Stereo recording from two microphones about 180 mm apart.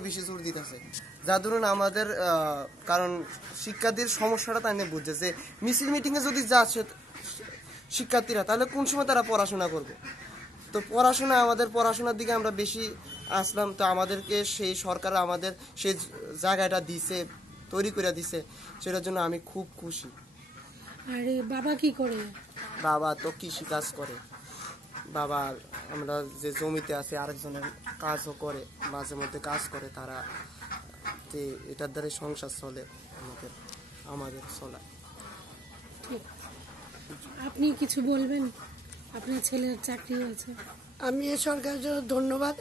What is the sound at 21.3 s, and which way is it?
Speech, 55° right (ahead or behind).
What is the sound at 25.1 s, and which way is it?
A woman's voice, 5° left (ahead or behind).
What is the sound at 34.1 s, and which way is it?
A woman's voice, centre (ahead or behind).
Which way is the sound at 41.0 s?
Centre (ahead or behind).